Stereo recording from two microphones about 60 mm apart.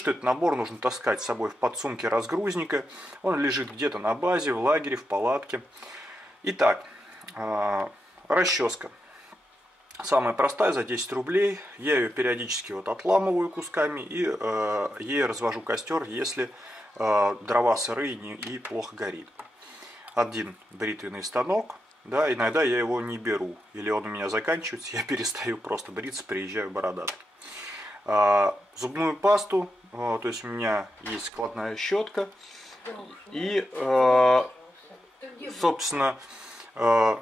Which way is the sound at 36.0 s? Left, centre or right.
Centre.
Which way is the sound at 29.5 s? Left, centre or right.
Right.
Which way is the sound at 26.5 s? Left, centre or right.
Right.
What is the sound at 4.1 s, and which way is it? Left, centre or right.
Speech, centre.